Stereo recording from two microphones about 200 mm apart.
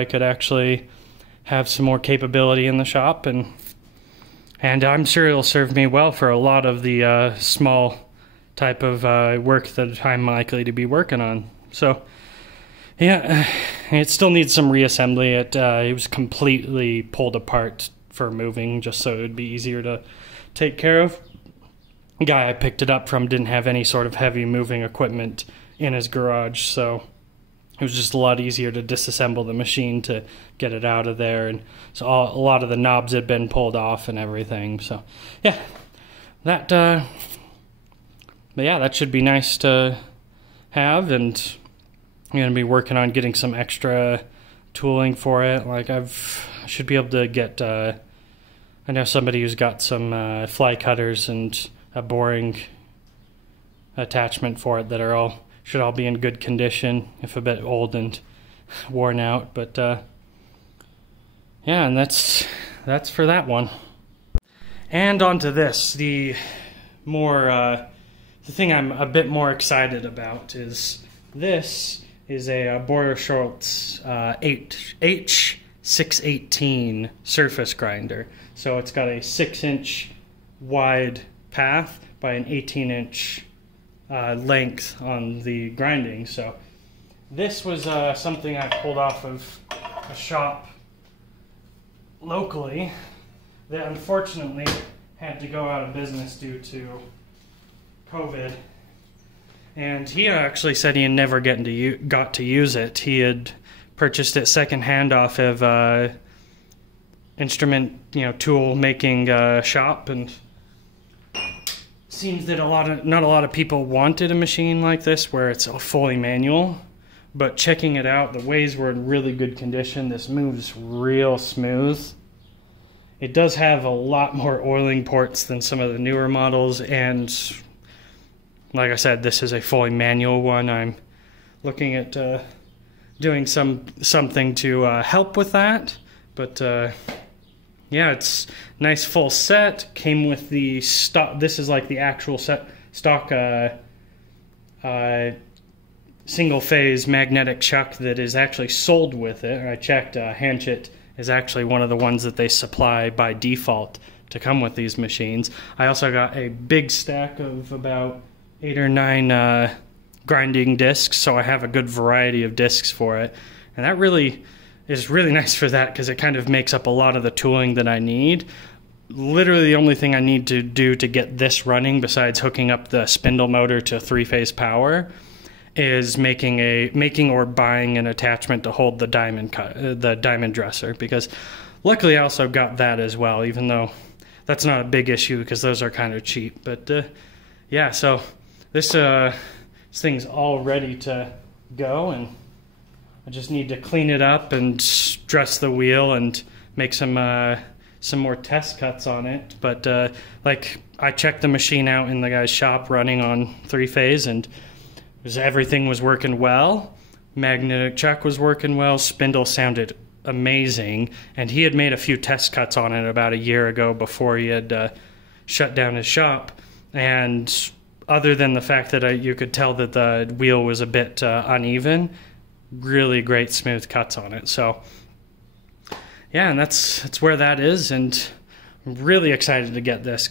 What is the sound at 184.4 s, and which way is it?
Speech, 55° left (ahead or behind).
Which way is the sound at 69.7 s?
60° left (ahead or behind).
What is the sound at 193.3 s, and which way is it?
A man's voice, 30° left (ahead or behind).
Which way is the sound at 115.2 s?
55° left (ahead or behind).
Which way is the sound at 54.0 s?
35° right (ahead or behind).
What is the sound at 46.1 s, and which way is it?
Speech, 40° right (ahead or behind).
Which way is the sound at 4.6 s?
50° right (ahead or behind).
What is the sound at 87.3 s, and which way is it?
Speech, 30° left (ahead or behind).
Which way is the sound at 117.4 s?
65° left (ahead or behind).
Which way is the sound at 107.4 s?
60° left (ahead or behind).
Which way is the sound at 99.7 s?
60° left (ahead or behind).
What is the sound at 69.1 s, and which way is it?
Speech, 20° left (ahead or behind).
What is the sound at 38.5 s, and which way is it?
Speech, 30° right (ahead or behind).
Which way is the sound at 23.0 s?
35° right (ahead or behind).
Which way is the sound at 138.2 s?
65° left (ahead or behind).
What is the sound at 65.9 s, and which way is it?
Speech, 45° left (ahead or behind).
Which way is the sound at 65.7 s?
30° left (ahead or behind).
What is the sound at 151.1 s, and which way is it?
Speech, 60° left (ahead or behind).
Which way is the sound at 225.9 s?
60° left (ahead or behind).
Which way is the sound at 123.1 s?
40° left (ahead or behind).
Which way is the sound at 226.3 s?
60° left (ahead or behind).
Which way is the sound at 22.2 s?
35° right (ahead or behind).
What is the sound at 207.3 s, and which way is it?
Speech, 60° left (ahead or behind).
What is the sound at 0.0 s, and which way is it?
Speech, 30° right (ahead or behind).